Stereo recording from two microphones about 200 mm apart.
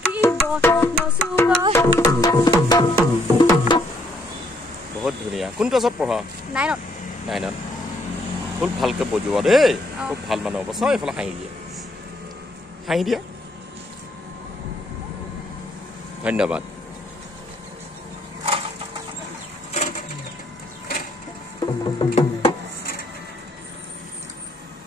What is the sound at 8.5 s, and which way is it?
Speech, 5° right (ahead or behind).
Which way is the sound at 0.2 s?
10° left (ahead or behind).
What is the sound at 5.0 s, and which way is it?
Speech, centre (ahead or behind).